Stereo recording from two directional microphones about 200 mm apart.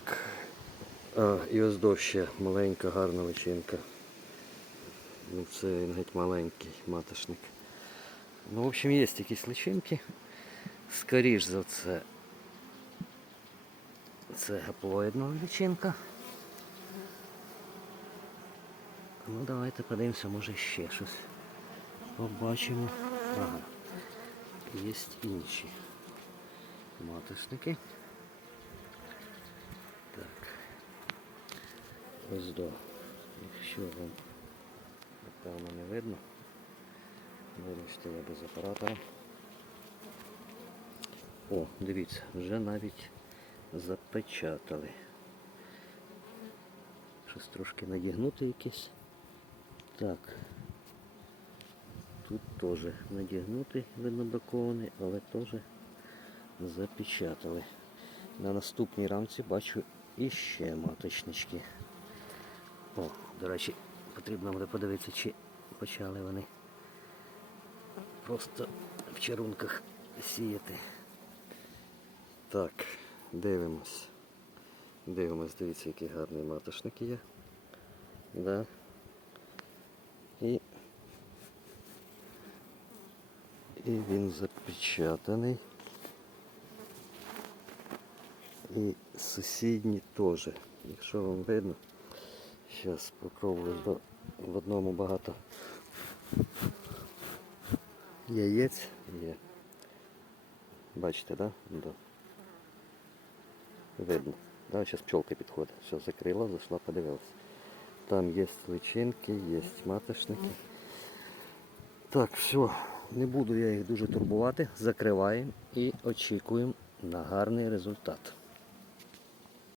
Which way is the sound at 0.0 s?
5° left (ahead or behind).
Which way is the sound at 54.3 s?
10° left (ahead or behind).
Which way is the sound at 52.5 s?
10° left (ahead or behind).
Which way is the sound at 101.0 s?
20° right (ahead or behind).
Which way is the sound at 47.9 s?
20° left (ahead or behind).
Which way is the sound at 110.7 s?
15° left (ahead or behind).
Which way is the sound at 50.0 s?
20° left (ahead or behind).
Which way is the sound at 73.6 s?
20° left (ahead or behind).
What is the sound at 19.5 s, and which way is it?
Speech, 5° right (ahead or behind).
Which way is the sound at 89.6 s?
5° right (ahead or behind).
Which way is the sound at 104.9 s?
15° left (ahead or behind).